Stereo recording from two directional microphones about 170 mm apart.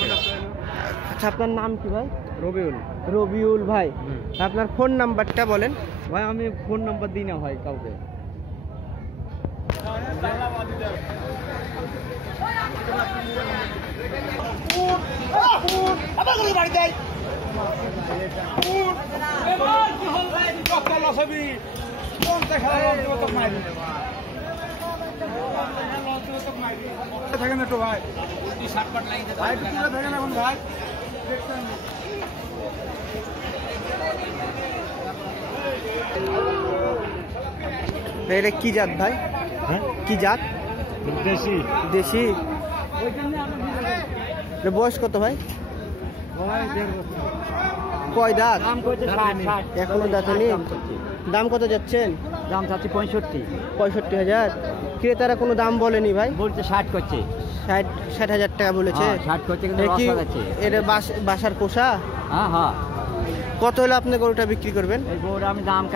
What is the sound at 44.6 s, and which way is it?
Speech, 15° left (ahead or behind).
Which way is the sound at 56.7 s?
20° right (ahead or behind).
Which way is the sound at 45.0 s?
30° left (ahead or behind).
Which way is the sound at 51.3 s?
25° left (ahead or behind).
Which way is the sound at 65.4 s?
20° right (ahead or behind).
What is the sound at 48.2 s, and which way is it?
Speech, 25° left (ahead or behind).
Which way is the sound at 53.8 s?
Centre (ahead or behind).